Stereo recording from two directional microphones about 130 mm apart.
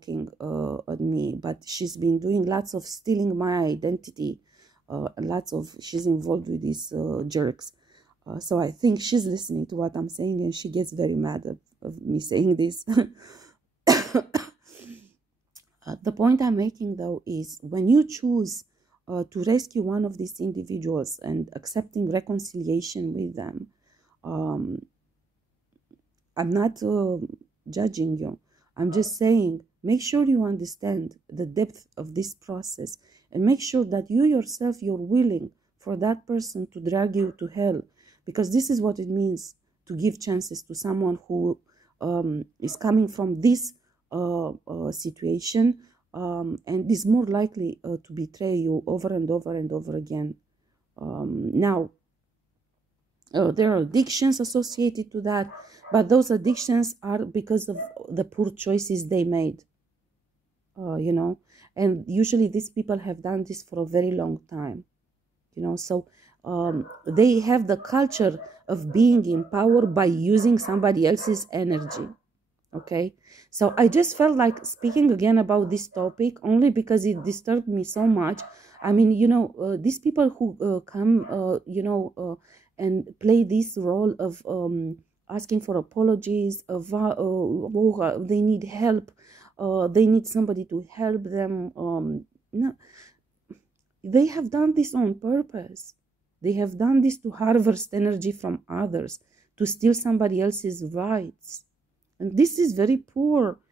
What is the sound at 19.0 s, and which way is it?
Speech, 25° right (ahead or behind).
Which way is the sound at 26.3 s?
30° right (ahead or behind).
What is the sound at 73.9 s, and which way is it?
A woman's voice, 20° right (ahead or behind).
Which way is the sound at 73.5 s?
5° left (ahead or behind).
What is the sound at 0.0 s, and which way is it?
A woman's voice, 30° right (ahead or behind).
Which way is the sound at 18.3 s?
Centre (ahead or behind).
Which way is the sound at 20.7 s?
25° right (ahead or behind).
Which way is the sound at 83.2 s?
20° right (ahead or behind).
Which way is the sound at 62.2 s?
20° right (ahead or behind).